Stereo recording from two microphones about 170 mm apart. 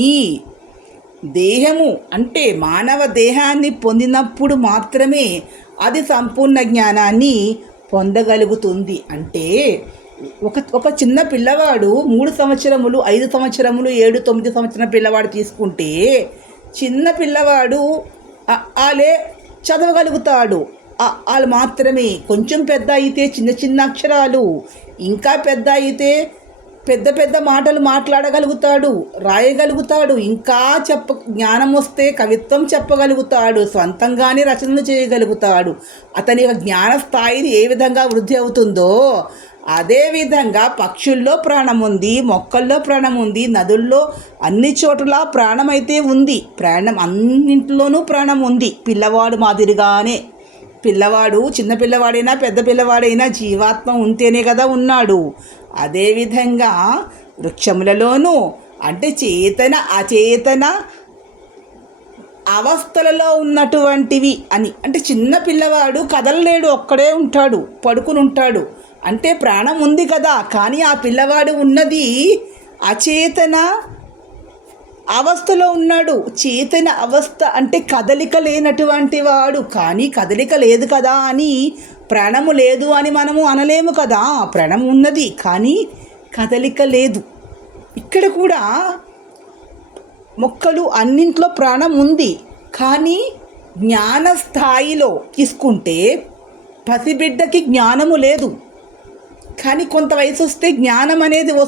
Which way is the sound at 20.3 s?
45° right (ahead or behind).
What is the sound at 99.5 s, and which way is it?
A woman's voice, 60° right (ahead or behind).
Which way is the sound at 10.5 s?
45° right (ahead or behind).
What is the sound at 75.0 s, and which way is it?
A woman's voice, 40° right (ahead or behind).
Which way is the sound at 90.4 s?
45° right (ahead or behind).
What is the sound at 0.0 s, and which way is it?
A woman's voice, 50° right (ahead or behind).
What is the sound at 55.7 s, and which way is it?
Speech, 50° right (ahead or behind).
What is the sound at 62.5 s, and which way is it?
A woman's voice, 60° right (ahead or behind).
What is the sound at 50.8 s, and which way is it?
Speech, 50° right (ahead or behind).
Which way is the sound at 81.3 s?
40° right (ahead or behind).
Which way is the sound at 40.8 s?
50° right (ahead or behind).